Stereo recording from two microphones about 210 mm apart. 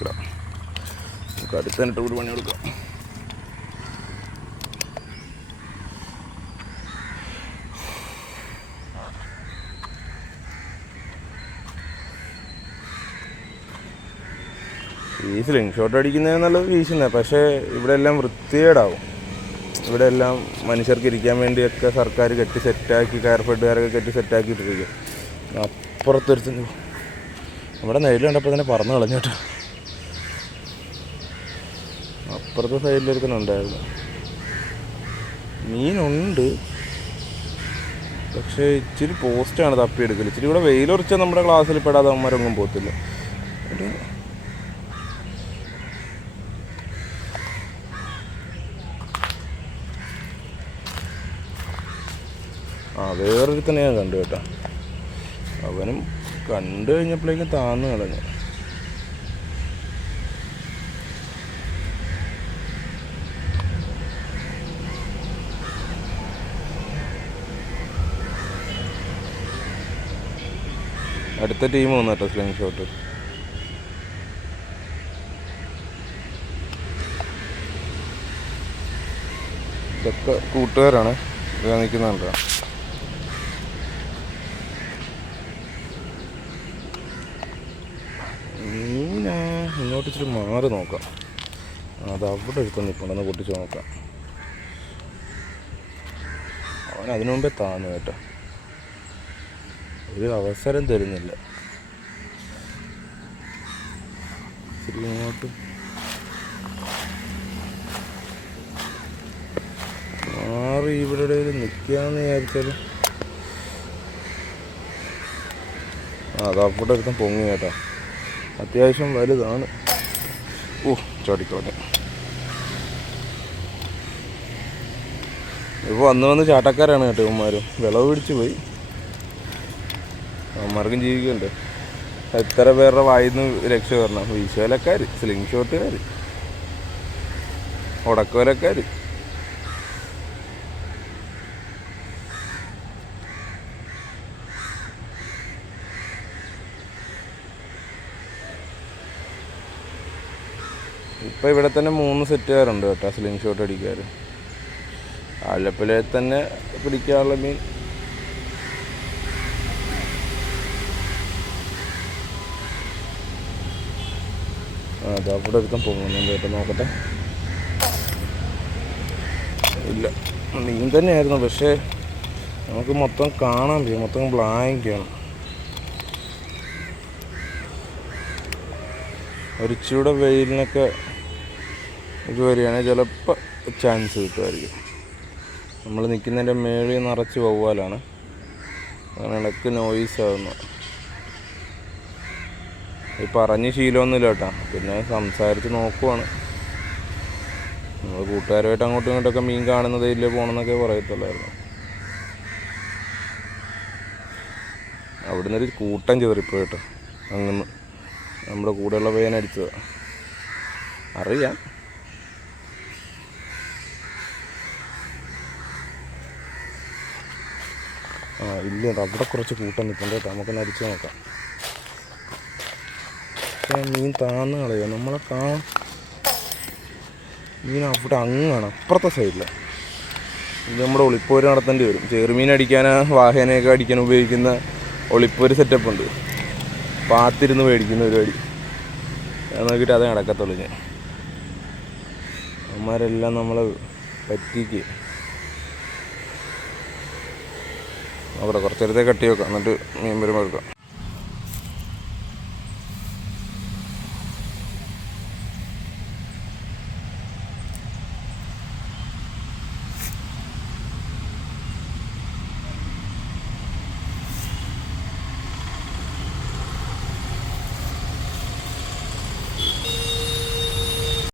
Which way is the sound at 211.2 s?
Centre (ahead or behind).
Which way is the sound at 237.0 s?
10° right (ahead or behind).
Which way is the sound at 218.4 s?
15° left (ahead or behind).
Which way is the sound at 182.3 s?
5° right (ahead or behind).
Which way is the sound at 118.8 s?
10° right (ahead or behind).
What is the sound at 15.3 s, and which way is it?
Speech, 10° left (ahead or behind).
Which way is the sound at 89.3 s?
10° right (ahead or behind).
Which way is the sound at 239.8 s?
Centre (ahead or behind).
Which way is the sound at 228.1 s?
Centre (ahead or behind).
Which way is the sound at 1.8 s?
15° right (ahead or behind).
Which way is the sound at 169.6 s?
35° left (ahead or behind).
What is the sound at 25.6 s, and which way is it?
Speech, centre (ahead or behind).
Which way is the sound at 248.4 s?
Centre (ahead or behind).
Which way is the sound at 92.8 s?
10° left (ahead or behind).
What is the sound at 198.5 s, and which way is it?
Speech, centre (ahead or behind).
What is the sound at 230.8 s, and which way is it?
Speech, 10° left (ahead or behind).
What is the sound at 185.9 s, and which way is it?
Speech, 5° right (ahead or behind).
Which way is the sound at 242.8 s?
10° left (ahead or behind).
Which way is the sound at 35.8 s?
Centre (ahead or behind).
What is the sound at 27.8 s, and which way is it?
Speech, centre (ahead or behind).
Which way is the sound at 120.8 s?
Centre (ahead or behind).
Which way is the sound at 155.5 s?
5° left (ahead or behind).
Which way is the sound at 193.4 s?
5° left (ahead or behind).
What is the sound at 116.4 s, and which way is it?
Speech, centre (ahead or behind).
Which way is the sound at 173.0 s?
10° left (ahead or behind).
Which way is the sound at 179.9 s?
5° right (ahead or behind).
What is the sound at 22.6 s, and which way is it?
Speech, 10° left (ahead or behind).